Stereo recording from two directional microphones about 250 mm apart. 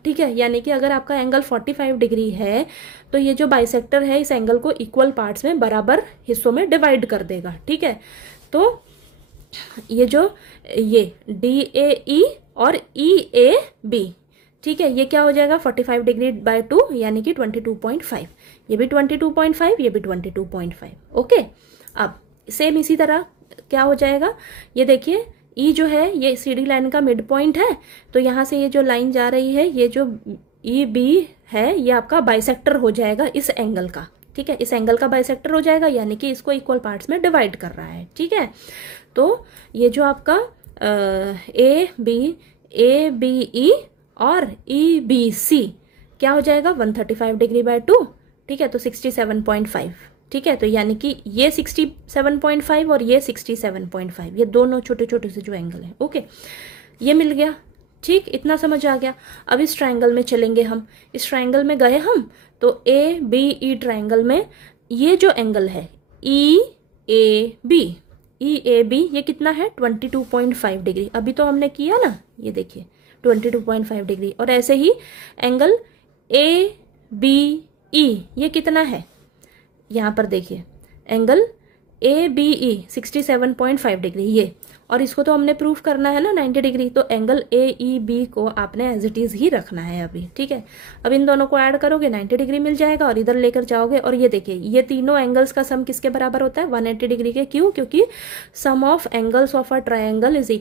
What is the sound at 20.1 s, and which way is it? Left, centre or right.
A woman's voice, right.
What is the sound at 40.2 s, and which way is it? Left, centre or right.
A woman's voice, right.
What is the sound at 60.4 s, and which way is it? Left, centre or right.
Speech, right.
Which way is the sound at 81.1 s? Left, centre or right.
Right.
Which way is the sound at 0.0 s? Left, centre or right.
Right.